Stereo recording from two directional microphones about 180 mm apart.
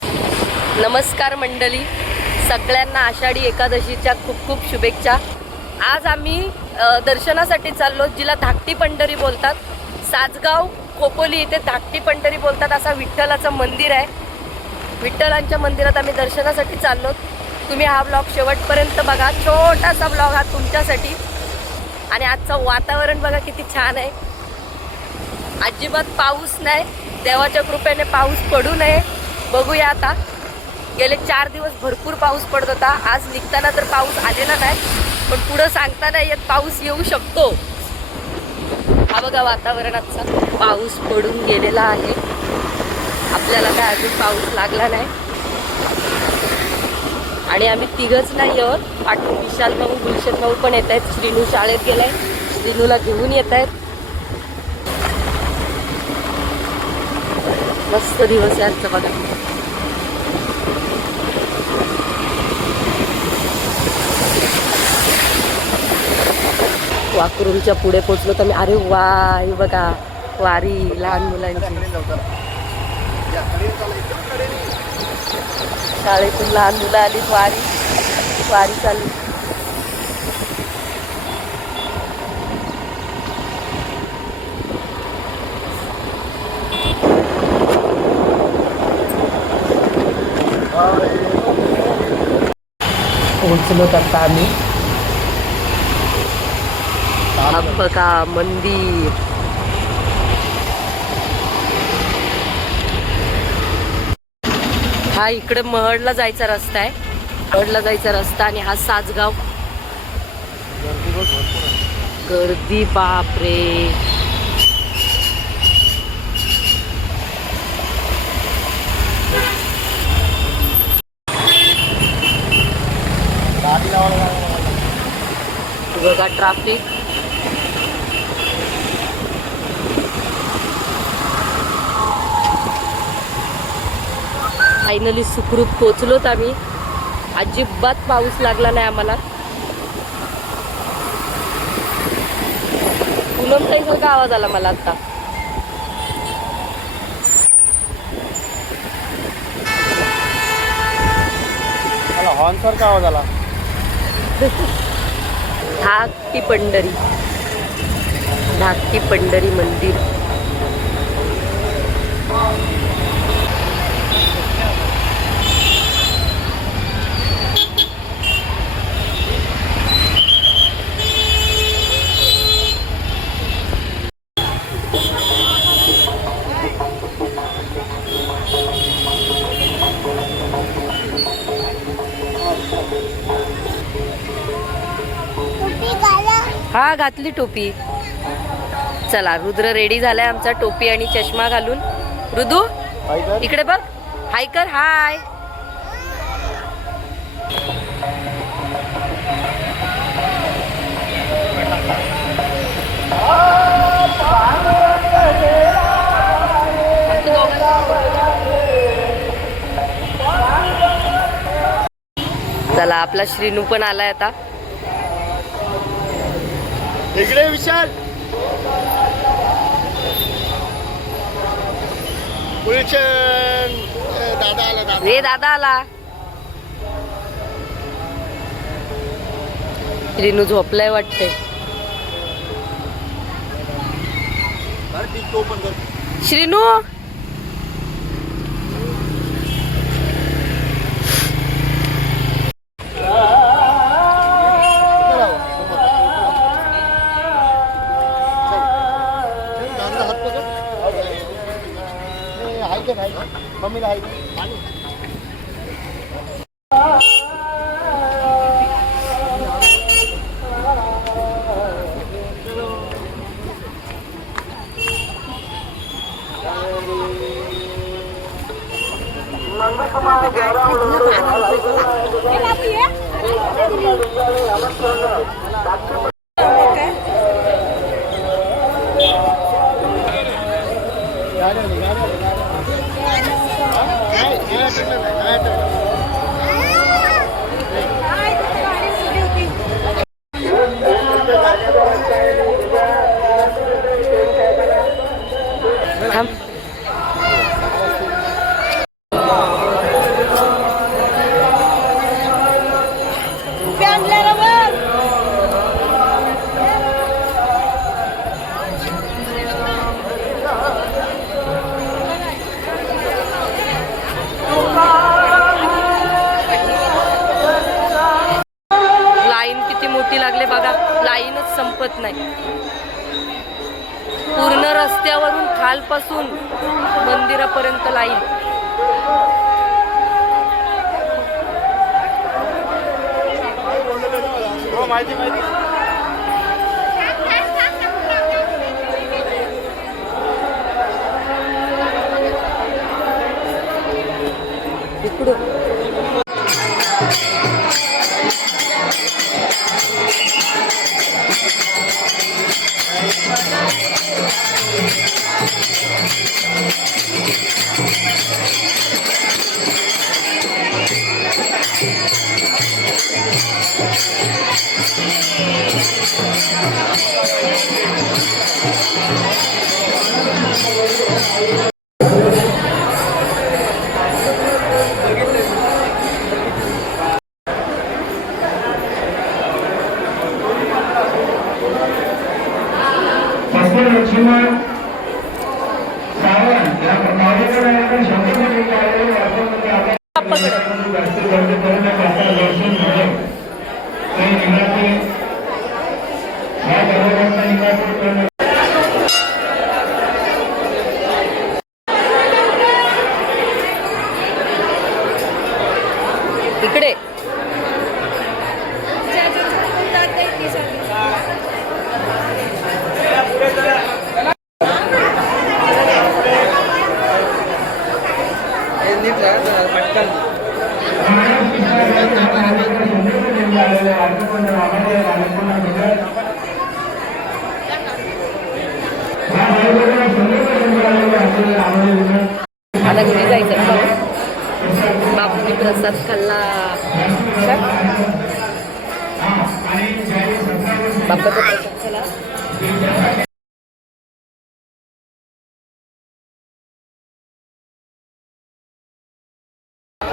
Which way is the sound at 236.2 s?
15° right (ahead or behind).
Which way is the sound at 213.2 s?
15° right (ahead or behind).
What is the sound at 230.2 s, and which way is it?
Speech, 5° left (ahead or behind).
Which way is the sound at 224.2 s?
55° right (ahead or behind).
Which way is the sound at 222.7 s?
40° right (ahead or behind).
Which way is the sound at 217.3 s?
30° right (ahead or behind).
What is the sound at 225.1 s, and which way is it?
Speech, centre (ahead or behind).